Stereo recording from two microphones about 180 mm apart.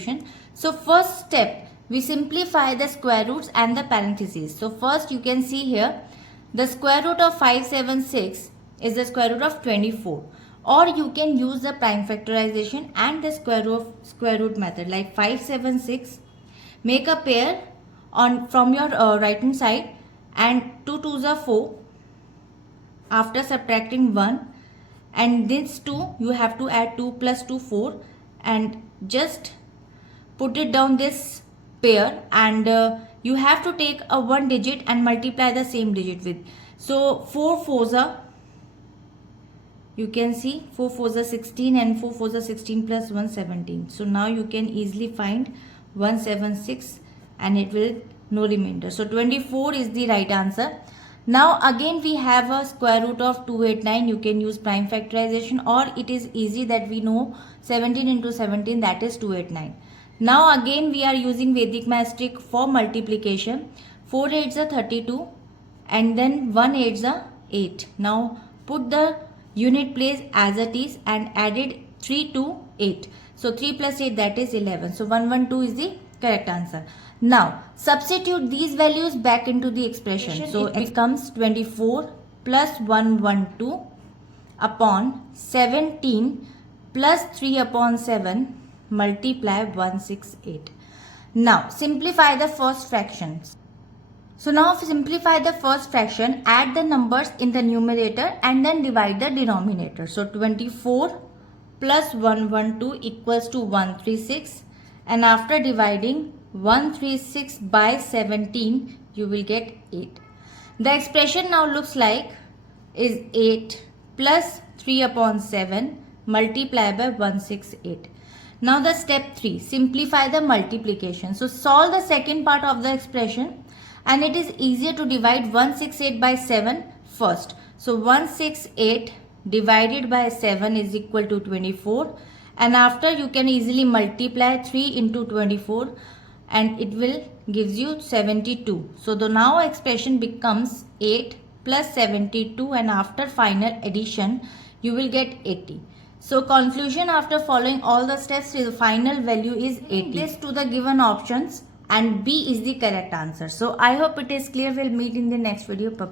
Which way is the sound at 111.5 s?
25° right (ahead or behind).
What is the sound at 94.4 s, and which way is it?
A woman's voice, 20° right (ahead or behind).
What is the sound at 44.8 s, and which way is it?
A woman's voice, 35° right (ahead or behind).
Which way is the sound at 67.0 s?
30° right (ahead or behind).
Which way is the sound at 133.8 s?
25° right (ahead or behind).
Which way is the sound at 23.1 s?
30° right (ahead or behind).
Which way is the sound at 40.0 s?
35° right (ahead or behind).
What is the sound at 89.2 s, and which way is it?
A woman's voice, 25° right (ahead or behind).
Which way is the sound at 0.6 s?
30° right (ahead or behind).